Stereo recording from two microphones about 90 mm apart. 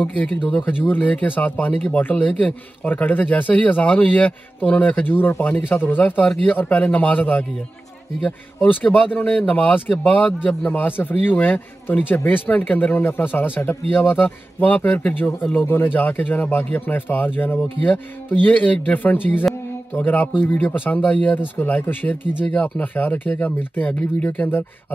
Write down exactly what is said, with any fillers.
एक एक दो दो खजूर लेके साथ पानी की बोतल लेके और खड़े थे। जैसे ही अजान हुई है तो उन्होंने खजूर और पानी के साथ रोज़ा इफ्तार किया और पहले नमाज अदा की है, ठीक है। और उसके बाद इन्होंने नमाज के बाद जब नमाज से फ्री हुए हैं तो नीचे बेसमेंट के अंदर इन्होंने अपना सारा सेटअप किया हुआ था, वहाँ पर फिर जो लोगों ने जाके जो है ना बाकी अपना इफ्तार जो है ना वो किया। तो ये एक डिफरेंट चीज़ है। तो अगर आपको ये वीडियो पसंद आई है तो इसको लाइक और शेयर कीजिएगा। अपना ख्याल रखिएगा। मिलते हैं अगली वीडियो के अंदर।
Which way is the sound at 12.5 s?
20° left (ahead or behind).